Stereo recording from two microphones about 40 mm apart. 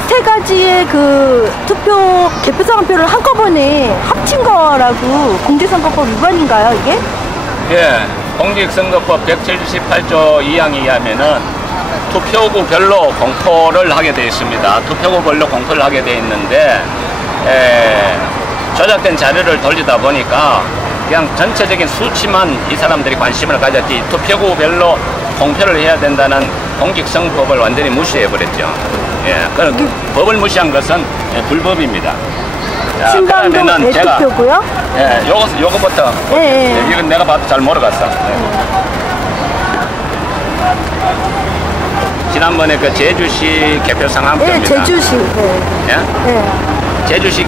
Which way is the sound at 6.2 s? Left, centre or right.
Left.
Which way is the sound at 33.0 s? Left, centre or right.
Left.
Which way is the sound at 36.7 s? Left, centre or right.
Left.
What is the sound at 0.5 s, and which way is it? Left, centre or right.
Speech, left.